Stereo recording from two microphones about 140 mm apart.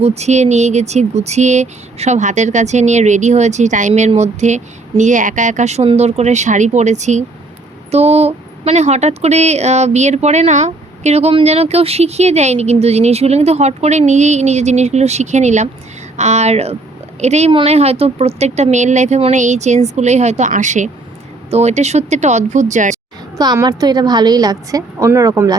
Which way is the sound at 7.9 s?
50° right (ahead or behind).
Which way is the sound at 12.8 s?
50° right (ahead or behind).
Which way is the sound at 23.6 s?
30° right (ahead or behind).